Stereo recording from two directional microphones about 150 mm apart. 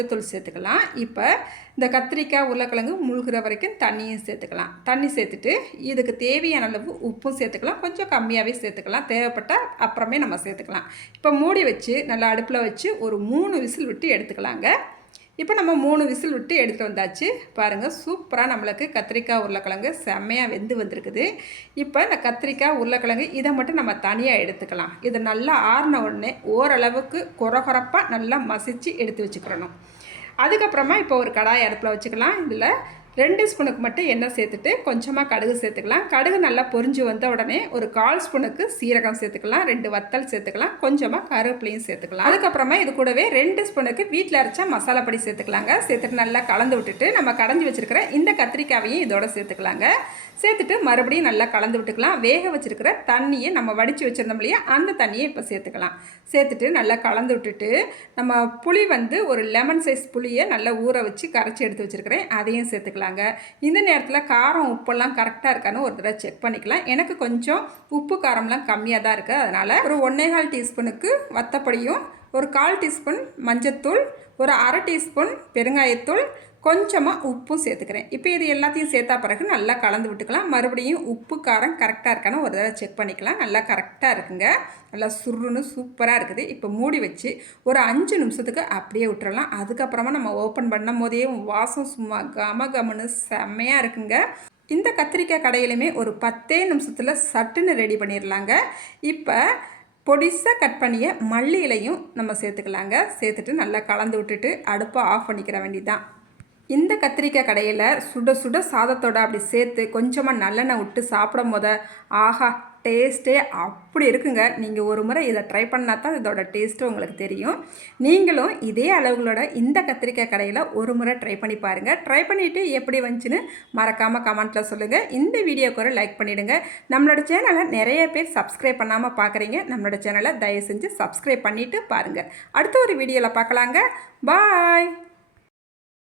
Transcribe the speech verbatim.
தூள் சேர்த்துக்கலாம். இப்போ இந்த கத்திரிக்காய் உருளைக்கிழங்கு முழுகிற வரைக்கும் தண்ணியும் சேர்த்துக்கலாம். தண்ணி சேர்த்துட்டு இதுக்கு தேவையான அளவு உப்பும் சேர்த்துக்கலாம். கொஞ்சம் கம்மியாகவே சேர்த்துக்கலாம், தேவைப்பட்டால் அப்புறமே நம்ம சேர்த்துக்கலாம். இப்போ மூடி வச்சு நல்லா அடுப்பில் வச்சு ஒரு மூணு விசில் விட்டு எடுத்துக்கலாங்க. இப்போ நம்ம மூணு விசில் விட்டு எடுத்து வந்தாச்சு. பாருங்கள், சூப்பராக நம்மளுக்கு கத்திரிக்காய் உருளைக்கிழங்கு செம்மையாக வெந்து வந்திருக்குது. இப்போ இந்த கத்திரிக்காய் உருளைக்கிழங்கு இதை மட்டும் நம்ம தனியாக எடுத்துக்கலாம். இதை நல்லா ஆறின உடனே ஓரளவுக்கு கொரகொரப்பாக நல்லா மசிச்சு எடுத்து வச்சுக்கிறணும். அதுக்கப்புறமா இப்போ ஒரு கடாய் அடுப்பில் வச்சுக்கலாம். இதில் ரெண்டு ஸ்பூனுக்கு மட்டும் எண்ணெய் சேர்த்துட்டு கொஞ்சமாக கடுகு சேர்த்துக்கலாம். கடுகு நல்லா பொரிஞ்சு வந்த உடனே ஒரு கால் ஸ்பூனுக்கு சீரகம் சேர்த்துக்கலாம், ரெண்டு வத்தல் சேர்த்துக்கலாம், கொஞ்சமாக கருவேப்பிலையும் சேர்த்துக்கலாம். அதுக்கப்புறமா இது கூடவே ரெண்டு ஸ்பூனுக்கு வீட்டில் அரைச்சா மசாலா பொடி சேர்த்துக்கலாங்க. சேர்த்துட்டு நல்லா கலந்து விட்டுட்டு நம்ம கடைஞ்சி வச்சுருக்கிற இந்த கத்திரிக்காயையும் இதோட சேர்த்துக்கலாங்க. சேர்த்துட்டு மறுபடியும் நல்லா கலந்து விட்டுக்கலாம். வேக வச்சுருக்கிற தண்ணியை நம்ம வடித்து வச்சுருந்தோம் இல்லையா, அந்த தண்ணியை இப்போ சேர்த்துக்கலாம். சேர்த்துட்டு நல்லா கலந்து விட்டுட்டு நம்ம புளி வந்து ஒரு லெமன் சைஸ் புளியை நல்லா ஊற வச்சு கரைச்சி எடுத்து வச்சுருக்கிறேன், அதையும் சேர்த்துக்கலாம். இந்த நேரத்தில் காரம் உப்பெல்லாம் கரெக்டாக இருக்கான்னு ஒரு தடவை செக் பண்ணிக்கலாம். எனக்கு கொஞ்சம் உப்பு காரம்லாம் கம்மியாக தான் இருக்குது. அதனால் ஒரு ஒன்றே கால் டீஸ்பூனுக்கு வத்தப்பொடியும், ஒரு கால் டீஸ்பூன் மஞ்சத்தூள், ஒரு அரை டீஸ்பூன் பெருங்காயத்தூள், கொஞ்சமாக உப்பும் சேர்த்துக்கிறேன். இப்போ இது எல்லாத்தையும் சேர்த்தா பிறகு நல்லா கலந்து விட்டுக்கலாம். மறுபடியும் உப்பு காரம் கரெக்டாக இருக்கான்னு ஒரு தடவை செக் பண்ணிக்கலாம். நல்லா கரெக்டாக இருக்குங்க, நல்லா சுருன்னு சூப்பராக இருக்குது. இப்போ மூடி வச்சு ஒரு அஞ்சு நிமிஷத்துக்கு அப்படியே விட்டுறலாம். அதுக்கப்புறமா நம்ம ஓப்பன் பண்ணும் போதே வாசம் சும்மா கம கமன்னு செம்மையாக இருக்குங்க. இந்த கத்திரிக்காய் கடையிலுமே ஒரு பத்தே நிமிஷத்தில் சட்டுன்னு ரெடி பண்ணிடலாங்க. இப்போ பொடிசாக கட் பண்ணிய மல்லி இலையும் நம்ம சேர்த்துக்கலாங்க. சேர்த்துட்டு நல்லா கலந்து விட்டுட்டு அடுப்பை ஆஃப் பண்ணிக்கிற வேண்டியதான். இந்த கத்திரிக்காய் கடையில் சுட சுட சாதத்தோடு அப்படி சேர்த்து கொஞ்சமாக நல்லெண்ணெய் விட்டு சாப்பிடும் போத ஆஹா டேஸ்ட்டே அப்படி இருக்குங்க. நீங்கள் ஒரு முறை இதை ட்ரை பண்ணால் தான் இதோட டேஸ்ட்டு உங்களுக்கு தெரியும். நீங்களும் இதே அளவுகளோட இந்த கத்திரிக்காய் கடையில் ஒரு முறை ட்ரை பண்ணி பாருங்கள். ட்ரை பண்ணிவிட்டு எப்படி வந்துச்சுன்னு மறக்காமல் கமெண்ட்டில் சொல்லுங்கள். இந்த வீடியோக்கு ஒரு லைக் பண்ணிவிடுங்க. நம்மளோட சேனலை நிறைய பேர் சப்ஸ்கிரைப் பண்ணாமல் பார்க்குறீங்க. நம்மளோட சேனலை தயவு செஞ்சு சப்ஸ்கிரைப் பண்ணிவிட்டு பாருங்கள். அடுத்த ஒரு வீடியோவில் பார்க்கலாங்க. பாய்.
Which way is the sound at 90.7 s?
35° right (ahead or behind).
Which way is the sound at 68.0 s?
30° right (ahead or behind).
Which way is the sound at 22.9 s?
30° right (ahead or behind).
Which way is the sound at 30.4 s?
30° right (ahead or behind).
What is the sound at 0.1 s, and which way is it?
A woman's voice, 25° right (ahead or behind).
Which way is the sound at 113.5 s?
25° right (ahead or behind).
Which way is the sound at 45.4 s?
30° right (ahead or behind).